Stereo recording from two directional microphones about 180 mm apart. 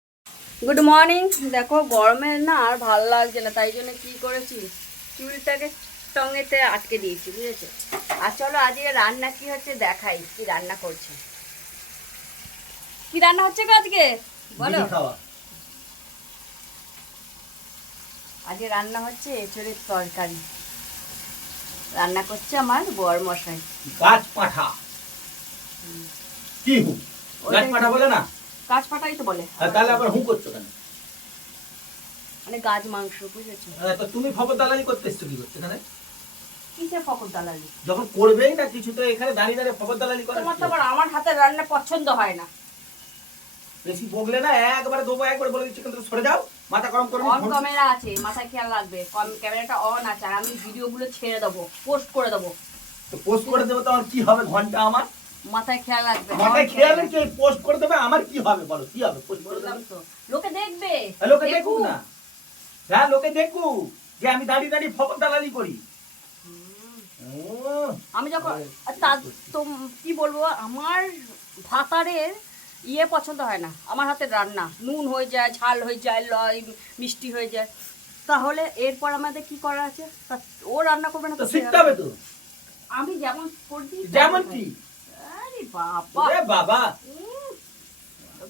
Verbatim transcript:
Good morning. দেখো গরমে না আর ভালো লাগছে না, তাই জন্য কী করেছি, চুলটাকে টঙেতে আটকে দিয়েছি, বুঝেছো। আর চলো আজকে রান্না কি হচ্ছে দেখাই, কি রান্না করছি। কি রান্না হচ্ছে গো আজকে বলো? আজকে রান্না হচ্ছে এঁচড়ের তরকারি, রান্না করছে আমার বর মশাই। গাছ পাঠা কি হু গাছ পাঠা বলে না? গাছ পাঠাই তো বলে। তাহলে আবার হু করছো কেন? মানে গাছ মাংস, বুঝেছো। তো তুমি ফকর দালালি করতে এসছো কি করতে এখানে? কিসে ফকর দালালি? যখন করবেই না কিছু তো এখানে দাঁড়িয়ে দাঁড়িয়ে ফকর দালালি করে। তোমার তো আবার আমার হাতের রান্না পছন্দ হয় না। বেশি বগলে না একবারে দেবো, একবার বলে দিচ্ছি কিন্তু সরে যাও, মাথা গরম করবে। অন ক্যামেরা আছে, মাথায় খেয়াল রাখবে, ক্যামেরাটা অন আছে, আর আমি ভিডিওগুলো ছেড়ে দেবো, পোস্ট করে দেবো। তো পোস্ট করে দেবো তো আমার কি হবে? ঘন্টা আমার মাথায় খেয়াল রাখবে, মাথায় খেয়াল রেখে পোস্ট করে দেবে। আমার কি হবে বলো? কি হবে? পোস্ট করে দেব তো লোকে দেখবে। লোকে দেখুক না, হ্যাঁ লোকে দেখুক যে আমি দাঁড়িয়ে দাঁড়িয়ে ফকর দালালি করি। আমি যখন তো কি বলবো, আমার ভাতারের ইয়ে পছন্দ হয় না, আমার হাতের রান্না নুন হয়ে যায়, ঝাল হয়ে যায়, লয় মিষ্টি হয়ে যায়। তাহলে এরপর আমাদের কি করা আছে? ও রান্না করবে না তো শিখতে হবে তো। আমি যেমন করছি যেমন কি। আরে বাবা, আরে বাবা,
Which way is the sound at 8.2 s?
15° left (ahead or behind).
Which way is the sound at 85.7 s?
5° left (ahead or behind).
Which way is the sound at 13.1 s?
30° left (ahead or behind).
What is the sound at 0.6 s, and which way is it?
Speech, 10° left (ahead or behind).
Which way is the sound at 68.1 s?
10° left (ahead or behind).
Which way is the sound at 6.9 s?
15° left (ahead or behind).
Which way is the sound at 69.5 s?
10° left (ahead or behind).